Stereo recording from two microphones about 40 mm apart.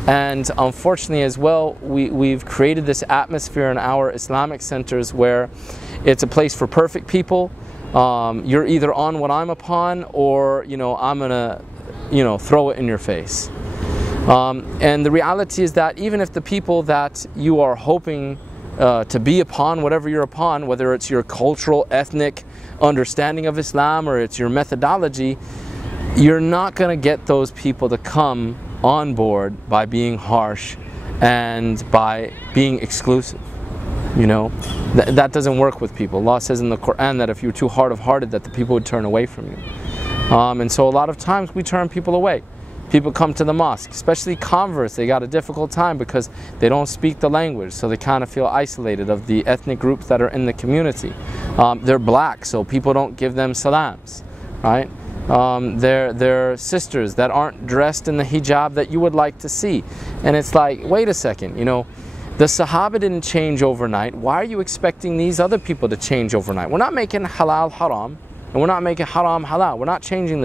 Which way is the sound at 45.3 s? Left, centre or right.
Left.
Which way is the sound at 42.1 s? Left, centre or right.
Left.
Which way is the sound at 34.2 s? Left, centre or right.
Left.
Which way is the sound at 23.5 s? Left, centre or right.
Centre.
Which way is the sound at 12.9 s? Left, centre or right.
Centre.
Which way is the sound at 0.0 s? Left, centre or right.
Centre.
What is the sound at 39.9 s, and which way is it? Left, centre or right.
Cat, left.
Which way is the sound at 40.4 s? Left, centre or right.
Left.